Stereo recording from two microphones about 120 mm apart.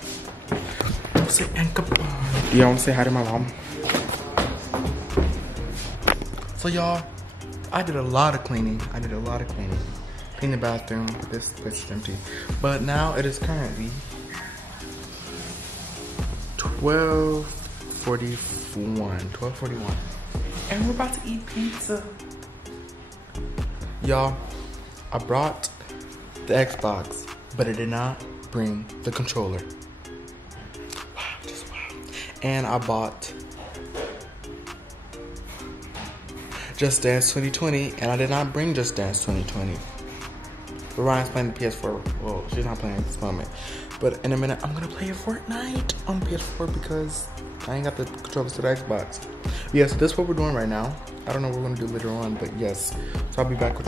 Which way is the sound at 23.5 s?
5° right (ahead or behind).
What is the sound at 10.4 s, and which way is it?
Speech, centre (ahead or behind).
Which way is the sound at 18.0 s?
15° right (ahead or behind).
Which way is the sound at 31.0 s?
Centre (ahead or behind).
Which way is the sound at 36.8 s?
5° right (ahead or behind).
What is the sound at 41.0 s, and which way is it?
Speech, centre (ahead or behind).